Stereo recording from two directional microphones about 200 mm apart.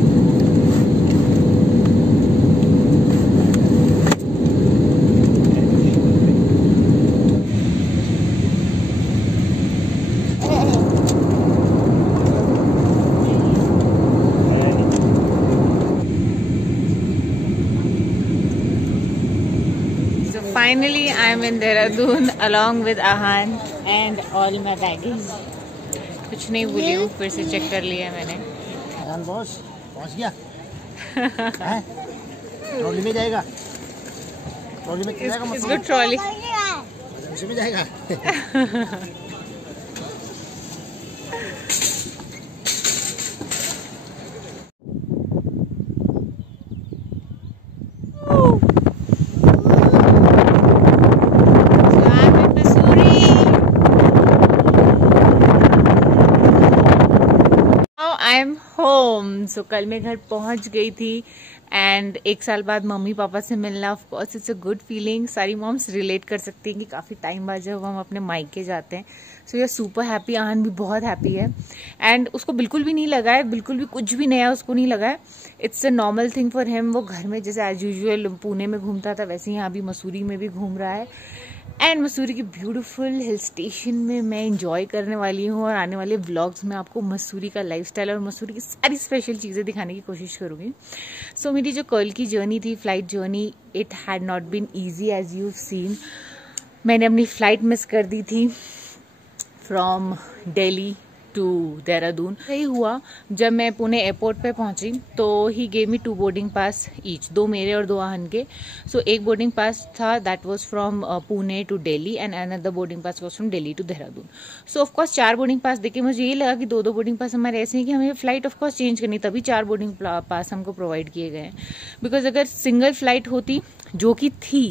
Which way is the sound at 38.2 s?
5° right (ahead or behind).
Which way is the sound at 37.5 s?
50° left (ahead or behind).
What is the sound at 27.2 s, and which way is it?
A woman's voice, 5° right (ahead or behind).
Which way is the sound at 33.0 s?
Centre (ahead or behind).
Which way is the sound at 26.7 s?
25° right (ahead or behind).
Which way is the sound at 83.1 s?
10° right (ahead or behind).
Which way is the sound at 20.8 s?
5° right (ahead or behind).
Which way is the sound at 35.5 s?
5° right (ahead or behind).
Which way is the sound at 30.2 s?
Centre (ahead or behind).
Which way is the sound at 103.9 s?
Centre (ahead or behind).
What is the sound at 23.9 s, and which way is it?
Speech, 25° left (ahead or behind).